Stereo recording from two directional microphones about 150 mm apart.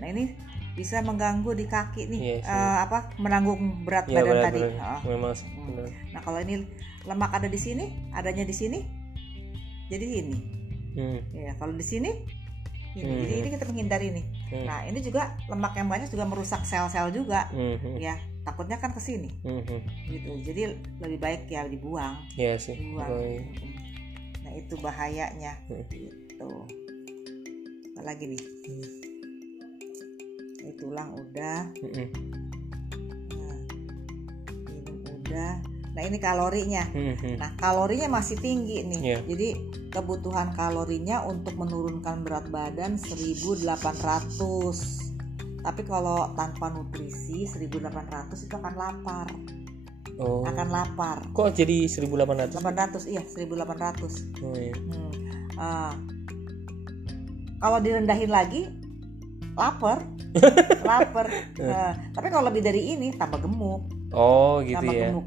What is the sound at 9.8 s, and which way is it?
Speech, 10° right (ahead or behind).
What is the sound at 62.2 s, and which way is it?
Speech, 15° right (ahead or behind).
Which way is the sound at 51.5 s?
65° right (ahead or behind).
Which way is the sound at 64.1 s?
40° right (ahead or behind).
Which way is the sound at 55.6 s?
15° right (ahead or behind).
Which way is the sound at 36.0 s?
15° right (ahead or behind).